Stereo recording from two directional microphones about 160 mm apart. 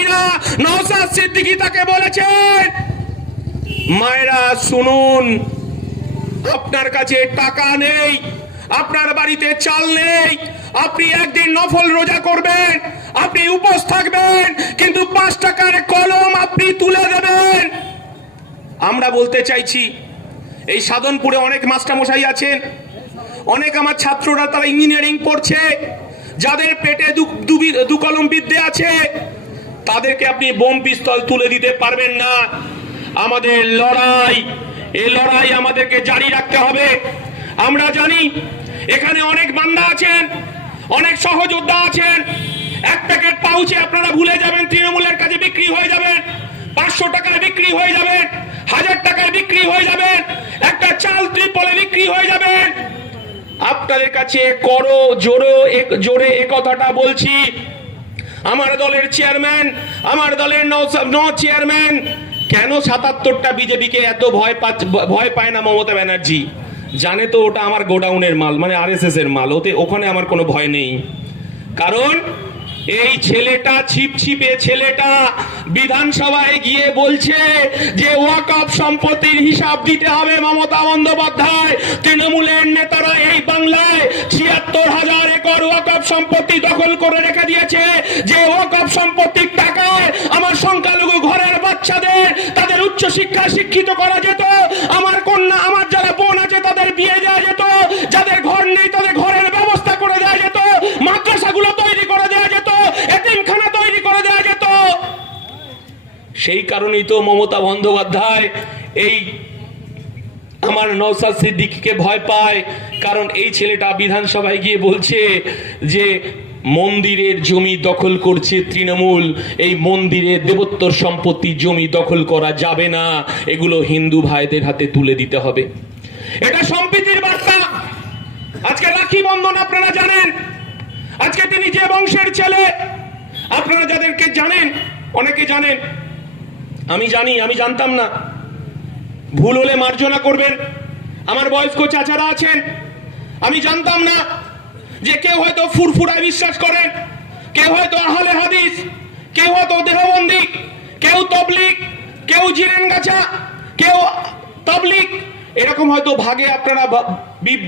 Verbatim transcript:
নওশাদ সিদ্দিকী তাকে বলেছেন, মায়েরা শুনুন, আপনার কাছে টাকা নেই, আপনার বাড়িতে চাল নেই, আপনি একদিন নফল রোজা করবেন, আপনি উপোস থাকবেন, কিন্তু পাঁচ টাকার কলম আপনি তুলে দেবেন। আমরা বলতে চাইছি, এই সাধনপুরে অনেক মাস্টারমশাই আছেন, অনেক আমার ছাত্ররা তারা ইঞ্জিনিয়ারিং পড়ছে, যাদের পেটে দু কলম বিদ্যে আছে, তাদেরকে আপনি বোম পিস্তল তুলে দিতে পারবেন না। আমাদের লড়াই, এই লড়াই আমাদেরকে জারি রাখতে হবে। আমরা জানি এখানে অনেক বান্দা আছেন, অনেক সহযোদ্ধা আছেন, এক প্যাকেট পাউচে আপনারা ভুলে যাবেন, তৃণমূলের কাছে বিক্রি হয়ে যাবেন, পাঁচশো টাকায় বিক্রি হয়ে যাবেন, হাজার টাকায় বিক্রি হয়ে যাবেন, একটা চাল ত্রিপলে বিক্রি হয়ে যাবেন। আপনাদের কাছে করো জোরো জোরে এ কথাটা বলছি, আমার দলের চেয়ারম্যান, আমার দলের নও চেয়ারম্যান কেন সাতাত্তরটা বিজেপিকে এত ভয় পা ভয় পায় না মমতা ব্যানার্জি? জানে তো ওটা আমার গোডাউনের মাল, মানে আরএসএস এর মাল, ওতে ওখানে আমার কোনো ভয় নেই। কারণ এই ছেলেটা, ছিপছিপে ছেলেটা বিধানসভায় গিয়ে বলছে যে ওয়াকফ সম্পত্তির হিসাব দিতে হবে মমতা বন্দ্যোপাধ্যায়। তৃণমূলের নেতারা এই বাংলায় ছিয়াত্তর হাজার একর ওয়াকফ সম্পত্তি দখল করে রেখে দিয়েছে, যে ওয়াকফ সম্পত্তির টাকায় আমার সংখ্যালঘু ঘরের বাচ্চাদের তাদের উচ্চ শিক্ষা শিক্ষিত করা যেত, আমার কন্যা, আমার যারা বোন আছে তাদের বিয়ে দেওয়া যেত, যাদের ঘর নেই তাদের ঘরের ব্যবস্থা করে দেওয়া যেত, মাদ্রাসাগুলো তৈরি করে দেওয়া যেত, এতিমখানা তৈরি করে দেওয়া যেত। সেই কারণেই তো মমতা বন্দ্যোপাধ্যায় এই আমার নওশাদ সিদ্দিকীকে ভয় পায়, কারণ এই ছেলেটা বিধানসভায় গিয়ে বলছে যে মন্দিরের জমি দখল করছে তৃণমূল, এই মন্দিরে দেবোত্তর সম্পত্তি জমি দখল করা যাবে না, এগুলো হিন্দু ভাইদের হাতে তুলে দিতে হবে। এটা সম্প্রীতির বার্তা। আজকে রাখি বন্ধন আপনারা জানেন, আজকে তিনি যে বংশের ছেলে, আপনারা যাদেরকে জানেন, অনেকে জানেন, আমি জানি, আমি জানতাম না, ভুল হলে মার্জনা করবেন, আমার বয়স্ক চাচারা আছেন, আমি জানতাম না যে কেউ হয়তো ফুরফুরায় বিশ্বাস করেন, কেউ হয়তো আহলে হাদিস, কেউ হয়তো দেহবন্দি, কেউ তবলিগ, কেউ জিরেন গাছা, কেউ তাবলিগ, এরকম হয়তো ভাগে আপনারা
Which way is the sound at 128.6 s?
45° left (ahead or behind).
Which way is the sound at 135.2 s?
45° left (ahead or behind).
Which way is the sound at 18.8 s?
70° left (ahead or behind).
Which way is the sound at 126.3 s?
45° left (ahead or behind).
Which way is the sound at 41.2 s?
45° left (ahead or behind).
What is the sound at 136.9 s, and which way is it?
A man's voice, 45° left (ahead or behind).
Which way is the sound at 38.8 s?
45° left (ahead or behind).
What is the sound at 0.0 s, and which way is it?
A man's voice, 75° left (ahead or behind).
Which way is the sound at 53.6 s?
40° left (ahead or behind).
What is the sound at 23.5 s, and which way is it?
A man's voice, 70° left (ahead or behind).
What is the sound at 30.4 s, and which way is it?
A man's voice, 50° left (ahead or behind).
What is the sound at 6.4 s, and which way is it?
A man's voice, 75° left (ahead or behind).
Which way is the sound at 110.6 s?
45° left (ahead or behind).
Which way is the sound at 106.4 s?
40° left (ahead or behind).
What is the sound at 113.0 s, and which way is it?
A man's voice, 45° left (ahead or behind).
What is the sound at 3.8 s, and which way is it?
A man's voice, 75° left (ahead or behind).